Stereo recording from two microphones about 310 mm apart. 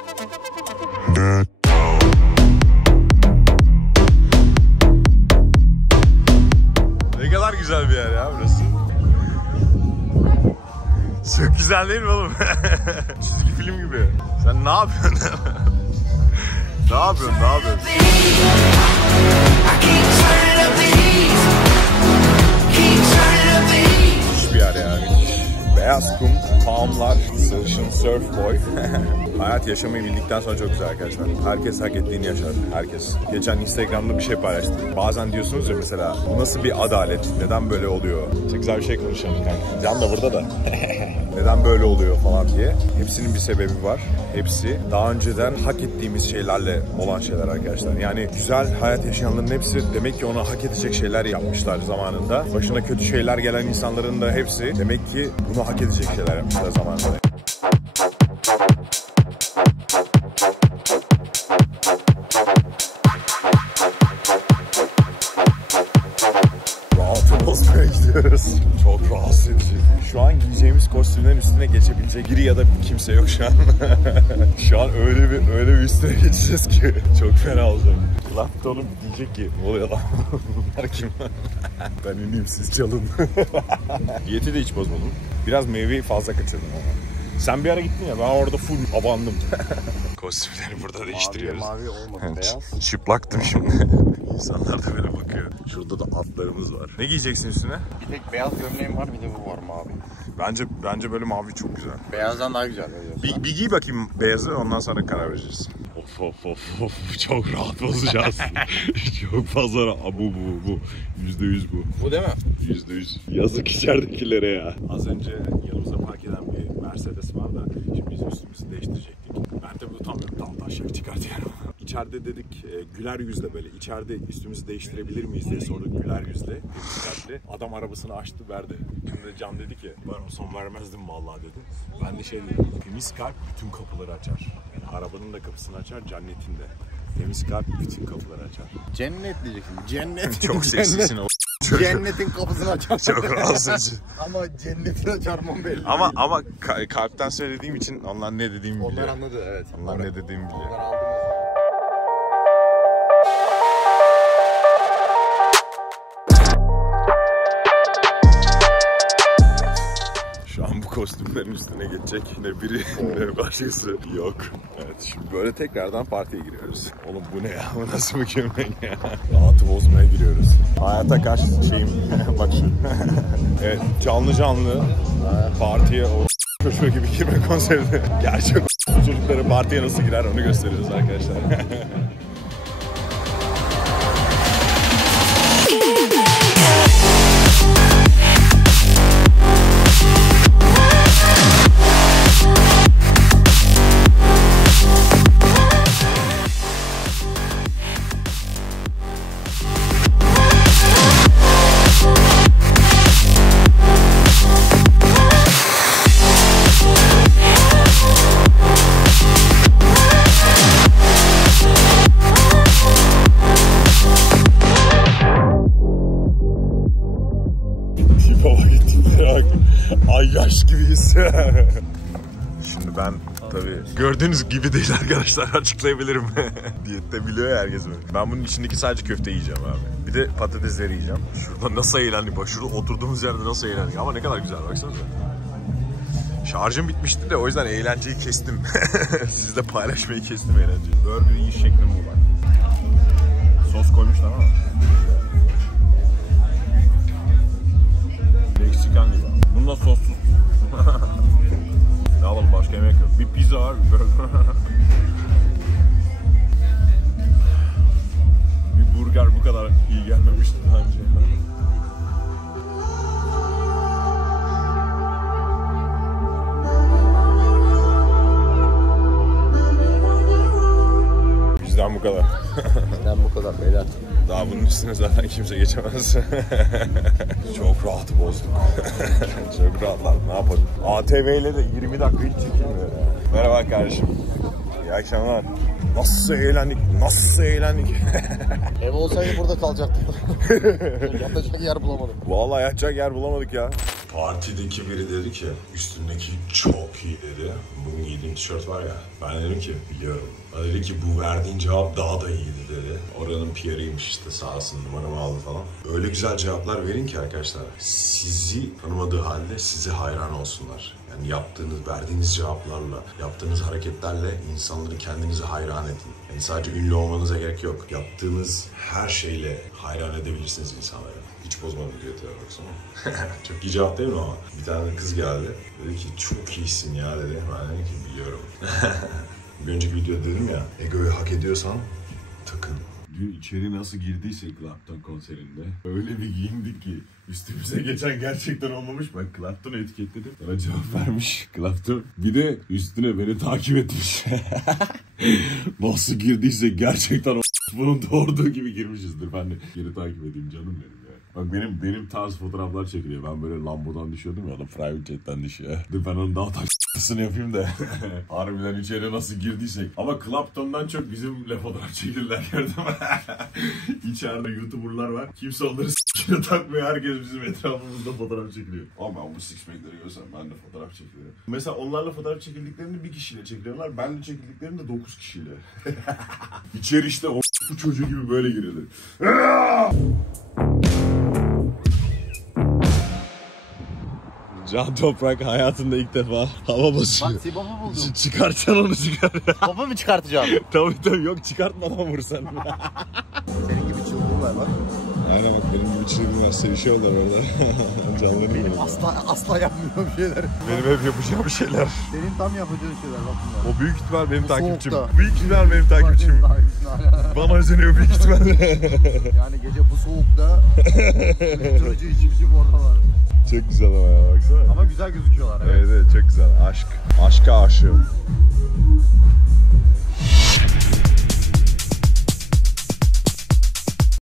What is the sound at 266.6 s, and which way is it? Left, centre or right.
Music, centre.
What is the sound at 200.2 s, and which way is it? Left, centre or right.
Music, centre.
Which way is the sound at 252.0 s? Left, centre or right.
Centre.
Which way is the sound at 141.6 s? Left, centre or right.
Centre.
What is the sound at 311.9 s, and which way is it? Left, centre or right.
Speech, centre.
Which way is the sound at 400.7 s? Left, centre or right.
Centre.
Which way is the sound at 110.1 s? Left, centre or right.
Centre.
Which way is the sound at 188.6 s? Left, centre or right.
Centre.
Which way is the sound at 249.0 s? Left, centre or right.
Centre.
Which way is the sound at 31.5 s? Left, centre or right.
Centre.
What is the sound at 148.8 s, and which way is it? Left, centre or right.
A man's voice, right.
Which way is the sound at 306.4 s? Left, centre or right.
Centre.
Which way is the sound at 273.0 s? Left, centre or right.
Centre.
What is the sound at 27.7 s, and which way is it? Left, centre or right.
Speech, centre.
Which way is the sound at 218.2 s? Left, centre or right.
Left.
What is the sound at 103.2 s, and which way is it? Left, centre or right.
Speech, centre.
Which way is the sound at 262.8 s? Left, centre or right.
Left.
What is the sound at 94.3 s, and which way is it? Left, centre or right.
Speech, centre.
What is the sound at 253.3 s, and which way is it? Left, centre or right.
Speech, centre.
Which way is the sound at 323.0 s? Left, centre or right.
Centre.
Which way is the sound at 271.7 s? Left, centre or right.
Centre.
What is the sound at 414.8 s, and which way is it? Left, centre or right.
Speech, centre.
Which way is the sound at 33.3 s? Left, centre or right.
Centre.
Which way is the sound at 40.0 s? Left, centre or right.
Centre.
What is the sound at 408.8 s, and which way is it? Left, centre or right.
A man's voice, centre.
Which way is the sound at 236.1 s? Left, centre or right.
Centre.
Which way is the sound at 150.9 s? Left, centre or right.
Centre.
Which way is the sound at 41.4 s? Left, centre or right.
Centre.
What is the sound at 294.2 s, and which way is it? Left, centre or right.
Speech, centre.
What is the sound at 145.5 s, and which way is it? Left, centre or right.
Speech, centre.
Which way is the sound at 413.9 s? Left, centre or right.
Left.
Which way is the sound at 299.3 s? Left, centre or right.
Right.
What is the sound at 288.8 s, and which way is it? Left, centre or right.
Speech, centre.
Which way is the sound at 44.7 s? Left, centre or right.
Centre.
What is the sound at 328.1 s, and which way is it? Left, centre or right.
Speech, right.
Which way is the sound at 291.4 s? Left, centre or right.
Centre.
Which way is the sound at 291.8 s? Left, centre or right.
Centre.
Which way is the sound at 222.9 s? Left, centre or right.
Centre.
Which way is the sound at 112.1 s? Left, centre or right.
Centre.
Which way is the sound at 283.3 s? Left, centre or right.
Centre.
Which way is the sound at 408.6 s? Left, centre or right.
Right.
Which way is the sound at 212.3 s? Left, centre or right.
Centre.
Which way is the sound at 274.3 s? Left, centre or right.
Centre.